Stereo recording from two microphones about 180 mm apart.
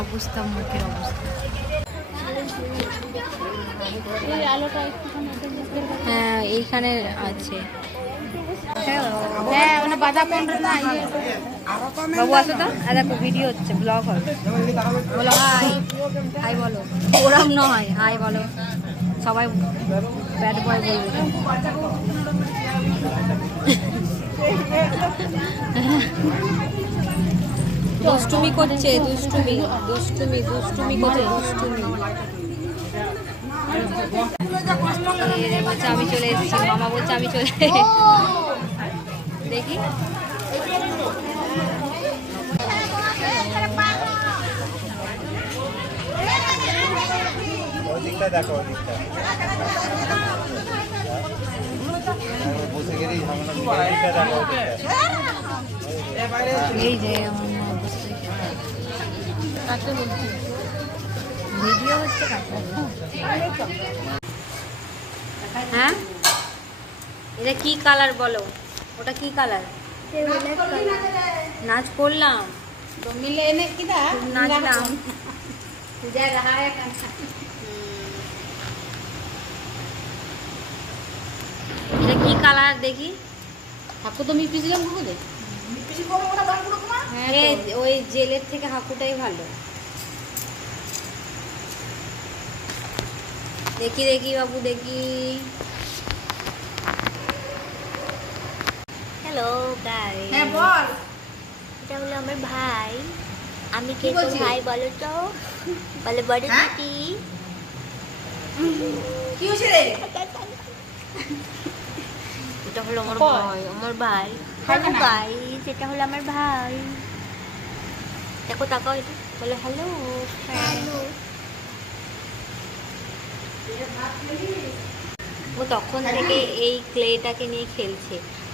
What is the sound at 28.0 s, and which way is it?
A woman's voice, 30° right (ahead or behind).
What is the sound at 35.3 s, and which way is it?
Speech, centre (ahead or behind).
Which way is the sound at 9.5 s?
Centre (ahead or behind).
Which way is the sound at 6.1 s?
20° right (ahead or behind).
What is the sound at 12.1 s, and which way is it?
Speech, 5° right (ahead or behind).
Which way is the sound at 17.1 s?
30° right (ahead or behind).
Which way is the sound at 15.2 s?
20° right (ahead or behind).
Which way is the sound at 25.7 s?
25° right (ahead or behind).